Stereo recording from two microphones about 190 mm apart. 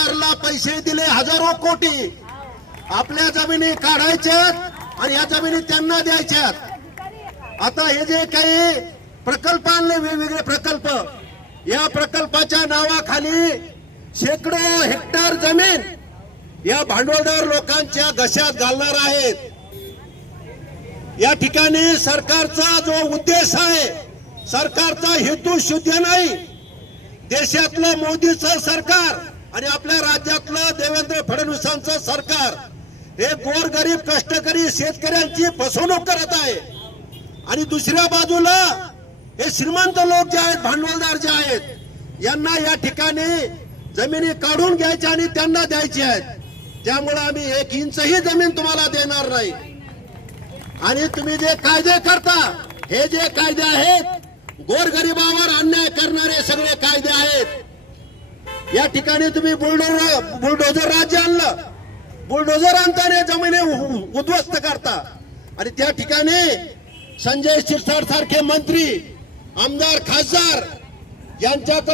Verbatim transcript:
सरकारला पैसे दिले हजारो कोटी, आपल्या जमिनी काढायच्यात आणि या जमिनी त्यांना द्यायच्यात। आता हे जे काही प्रकल्प आणले, वेगवेगळे प्रकल्प, या प्रकल्पाच्या नावाखाली शेकडो हेक्टर जमीन या भांडवलदार लोकांच्या घशात घालणार आहेत। या ठिकाणी सरकारचा जो उद्देश आहे, सरकारचा हेतू शुद्ध नाही। देशातलं मोदीचं सरकार आणि आपल्या राज्यातलं देवेंद्र फडणवीसांचं सरकार हे गोरगरीब कष्टकरी शेतकऱ्यांची फसवणूक करत आहे। आणि दुसऱ्या बाजूला हे श्रीमंत लोक जे आहेत, भांडवलदार जे आहेत, यांना या ठिकाणी जमिनी काढून घ्यायच्या आणि त्यांना द्यायची आहेत। त्यामुळे आम्ही एक इंचही जमीन तुम्हाला देणार नाही। आणि तुम्ही जे कायदे करता, हे जे कायदे आहेत गोरगरिबावर अन्याय करणारे सगळे कायदे आहेत। या ठिकाणी तुम्ही बुलडोजर बुलडोजर राज्य आणलं, बुलडोजर आणताना जमिनी उद्ध्वस्त करता। आणि त्या ठिकाणी संजय शिरसाट सारखे मंत्री, आमदार, खासदार यांच्या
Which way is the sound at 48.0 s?
20° left (ahead or behind).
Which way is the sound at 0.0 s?
20° left (ahead or behind).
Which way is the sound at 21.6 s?
15° left (ahead or behind).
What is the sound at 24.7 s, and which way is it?
A man's voice, 15° left (ahead or behind).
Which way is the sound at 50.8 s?
20° left (ahead or behind).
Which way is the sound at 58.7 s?
25° left (ahead or behind).